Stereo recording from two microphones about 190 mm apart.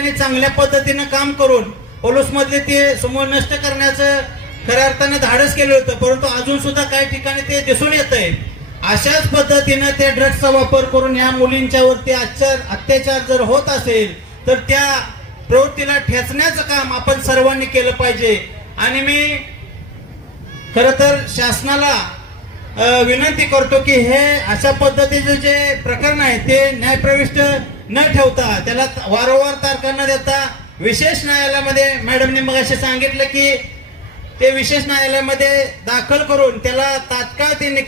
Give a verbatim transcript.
चांगल्या पद्धतीने काम करून पोलीस मधले ते समूह नष्ट करण्याचं खऱ्या अर्थाने धाडस केलं होतं, परंतु अजून सुद्धा काही ठिकाणी ते दिसून येत आहे. अशाच पद्धतीने ते ड्रग्सचा वापर करून या मुलींच्या वरती अत्याचार जर होत असेल तर त्या प्रवृत्तीला ठेचण्याचं काम आपण सर्वांनी केलं पाहिजे. आणि मी खरं तर शासनाला विनंती करतो की हे अशा पद्धतीचे जे प्रकरण आहे ते न्यायप्रविष्ट न ठेवता त्याला वारंवार तारखा न देता विशेष न्यायालयामध्ये, मॅडमने मग असे सांगितलं की ते विशेष न्यायालयामध्ये दाखल करून त्याला तात्काळ ते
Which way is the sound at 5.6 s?
40° right (ahead or behind).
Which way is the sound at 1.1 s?
40° right (ahead or behind).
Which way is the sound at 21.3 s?
40° right (ahead or behind).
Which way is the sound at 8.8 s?
40° right (ahead or behind).